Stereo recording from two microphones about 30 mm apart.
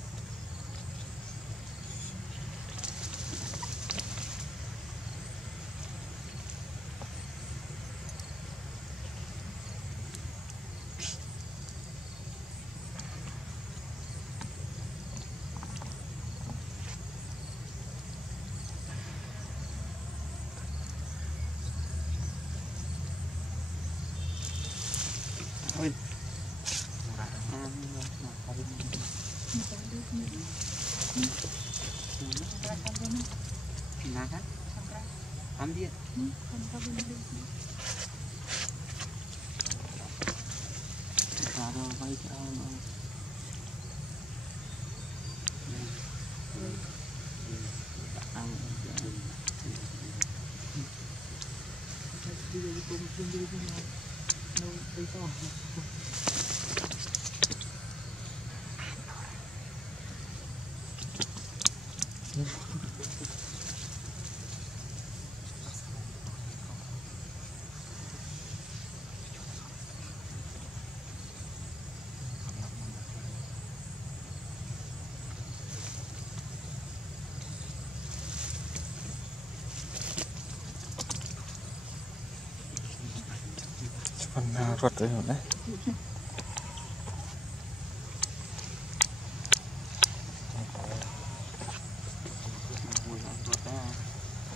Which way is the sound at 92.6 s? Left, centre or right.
Left.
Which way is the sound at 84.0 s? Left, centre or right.
Centre.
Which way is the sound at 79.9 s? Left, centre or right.
Right.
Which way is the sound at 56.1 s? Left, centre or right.
Right.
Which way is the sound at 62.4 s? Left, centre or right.
Right.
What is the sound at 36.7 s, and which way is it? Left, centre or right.
Speech, right.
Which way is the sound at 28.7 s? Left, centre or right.
Right.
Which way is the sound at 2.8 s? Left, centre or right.
Right.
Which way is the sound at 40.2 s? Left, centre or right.
Right.